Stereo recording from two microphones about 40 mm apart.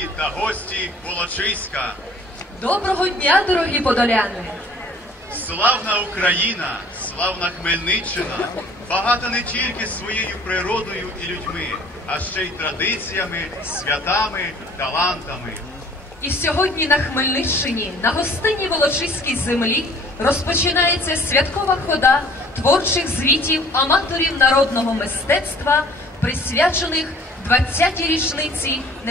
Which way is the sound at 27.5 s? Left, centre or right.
Left.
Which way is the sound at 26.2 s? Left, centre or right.
Left.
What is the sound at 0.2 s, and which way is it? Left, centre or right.
A man's voice, left.